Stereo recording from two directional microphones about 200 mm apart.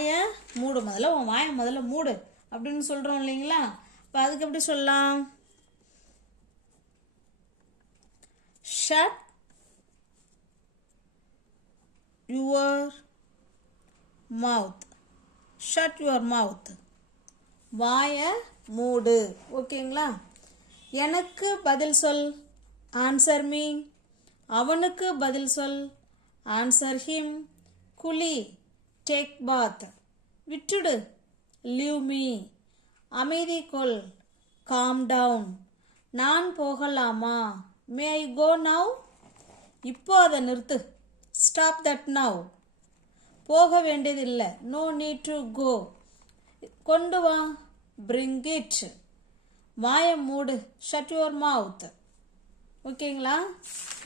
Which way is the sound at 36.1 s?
25° left (ahead or behind).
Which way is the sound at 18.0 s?
25° left (ahead or behind).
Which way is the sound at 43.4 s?
25° left (ahead or behind).